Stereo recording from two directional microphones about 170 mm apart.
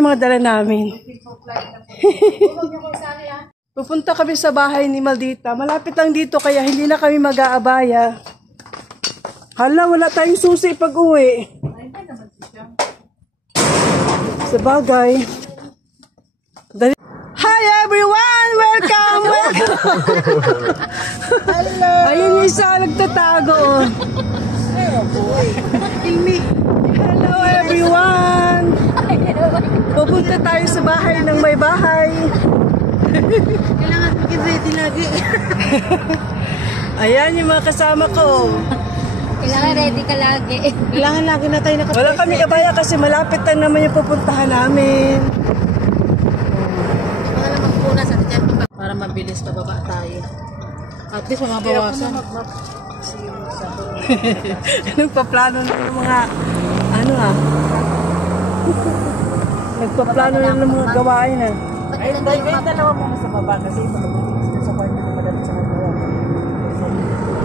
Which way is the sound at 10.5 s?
5° right (ahead or behind).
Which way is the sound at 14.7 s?
15° right (ahead or behind).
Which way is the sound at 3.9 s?
10° left (ahead or behind).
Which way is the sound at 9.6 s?
15° right (ahead or behind).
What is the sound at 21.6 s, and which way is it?
Speech, 30° left (ahead or behind).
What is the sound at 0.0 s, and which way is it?
A woman's voice, centre (ahead or behind).